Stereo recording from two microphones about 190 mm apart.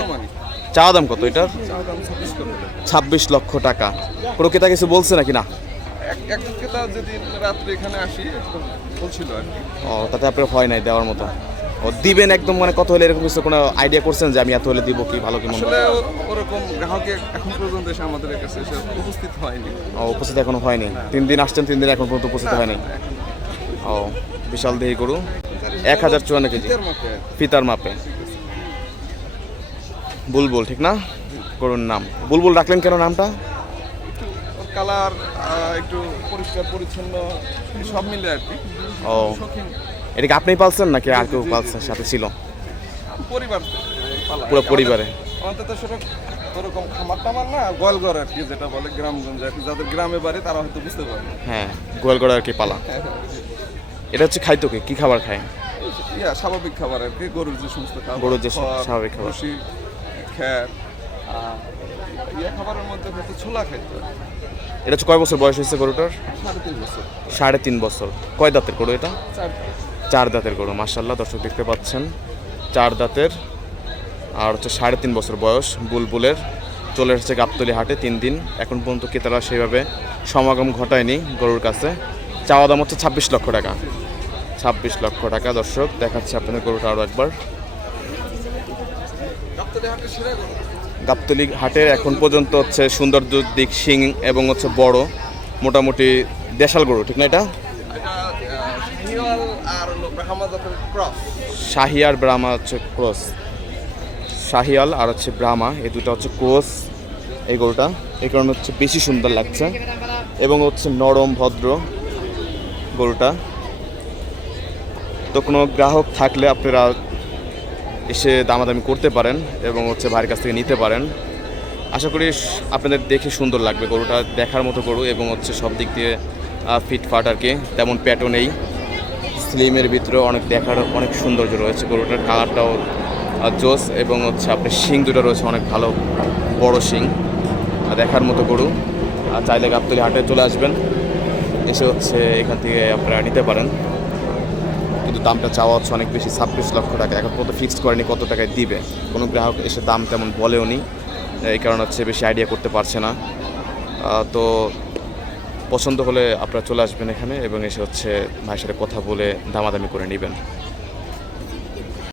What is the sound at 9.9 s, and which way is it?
A man's voice, 20° left (ahead or behind).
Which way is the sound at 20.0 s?
15° left (ahead or behind).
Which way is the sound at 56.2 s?
15° left (ahead or behind).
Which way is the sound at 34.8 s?
Centre (ahead or behind).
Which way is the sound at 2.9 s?
20° left (ahead or behind).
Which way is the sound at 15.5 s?
Centre (ahead or behind).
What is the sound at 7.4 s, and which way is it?
Speech, centre (ahead or behind).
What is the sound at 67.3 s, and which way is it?
Speech, 10° left (ahead or behind).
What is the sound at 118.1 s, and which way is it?
A man's voice, centre (ahead or behind).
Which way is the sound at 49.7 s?
10° left (ahead or behind).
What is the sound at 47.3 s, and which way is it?
Speech, 10° left (ahead or behind).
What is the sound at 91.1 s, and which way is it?
A man's voice, 15° left (ahead or behind).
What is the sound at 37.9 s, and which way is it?
Speech, 5° left (ahead or behind).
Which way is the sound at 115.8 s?
Centre (ahead or behind).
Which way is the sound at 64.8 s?
10° left (ahead or behind).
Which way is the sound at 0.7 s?
5° left (ahead or behind).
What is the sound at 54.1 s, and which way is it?
Speech, centre (ahead or behind).